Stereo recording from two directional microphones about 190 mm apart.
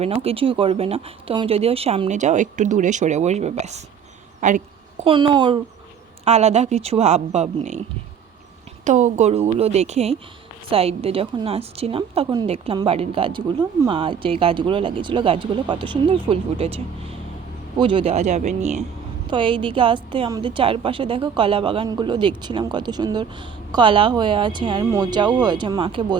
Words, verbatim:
না, কিছুই করবে না। তুমি যদি ওর সামনে যাও একটু দূরে সরে বসবে ব্যাস, আর কোনো ওর আলাদা কিছু ভাব ভাব নেই। তো গরুগুলো দেখেই সাইড দিয়ে যখন আসছিলাম তখন দেখলাম বাড়ির গাছগুলো, মা যে গাছগুলো লাগিয়েছিল গাছগুলো কত সুন্দর ফুল ফুটেছে, পুজো দেওয়া যাবে নিয়ে। তো এই দিকে আসতে আমাদের চারপাশে দেখো কলা বাগানগুলো দেখছিলাম, কত সুন্দর কলা হয়ে আছে আর মোচাও হয়েছে। মাকে বল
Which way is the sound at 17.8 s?
25° right (ahead or behind).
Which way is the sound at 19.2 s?
25° right (ahead or behind).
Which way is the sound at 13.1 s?
25° right (ahead or behind).